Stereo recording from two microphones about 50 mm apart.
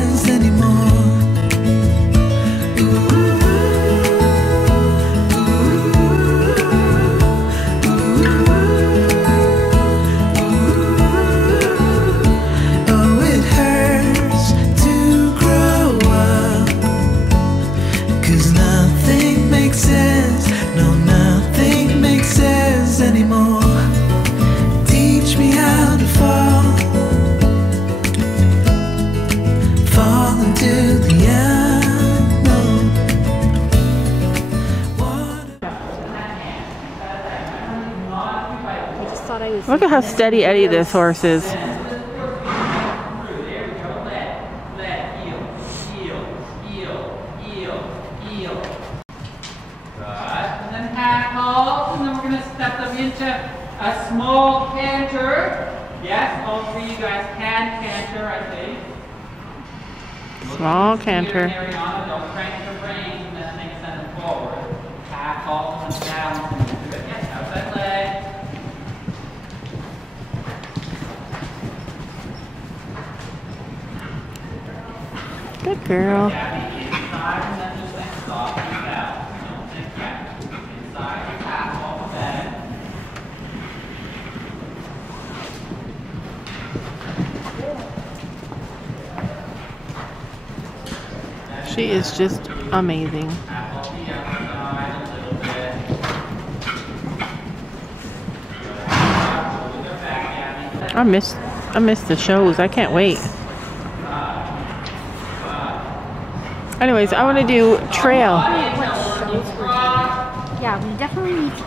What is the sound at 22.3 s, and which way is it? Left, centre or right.
Music, centre.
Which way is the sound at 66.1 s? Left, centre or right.
Centre.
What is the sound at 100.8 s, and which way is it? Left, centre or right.
Speech, centre.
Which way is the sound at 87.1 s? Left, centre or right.
Centre.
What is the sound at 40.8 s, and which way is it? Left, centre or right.
Speech, centre.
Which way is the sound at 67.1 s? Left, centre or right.
Centre.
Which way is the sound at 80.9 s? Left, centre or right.
Centre.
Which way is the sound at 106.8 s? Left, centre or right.
Centre.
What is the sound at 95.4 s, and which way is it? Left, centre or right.
Clip-clop, centre.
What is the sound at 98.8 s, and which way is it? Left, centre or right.
Music, centre.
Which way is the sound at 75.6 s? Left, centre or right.
Centre.